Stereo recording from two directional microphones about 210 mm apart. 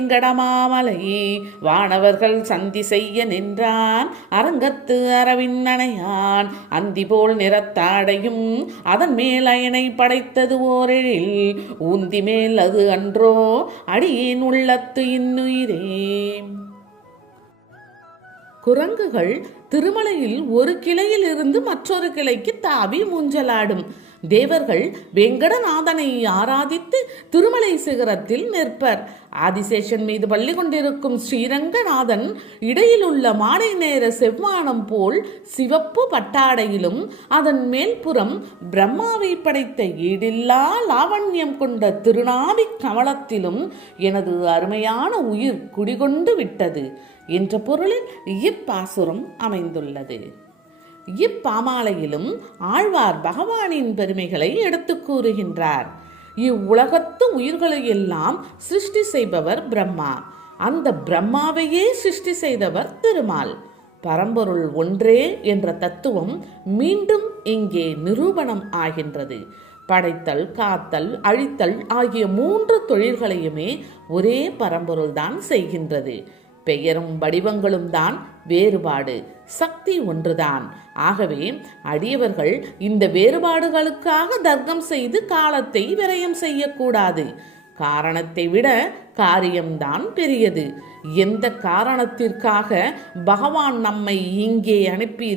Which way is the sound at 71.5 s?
30° right (ahead or behind).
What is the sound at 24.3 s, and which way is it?
A woman's voice, 30° right (ahead or behind).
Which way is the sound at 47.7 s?
30° right (ahead or behind).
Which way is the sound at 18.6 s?
30° right (ahead or behind).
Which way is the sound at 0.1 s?
35° right (ahead or behind).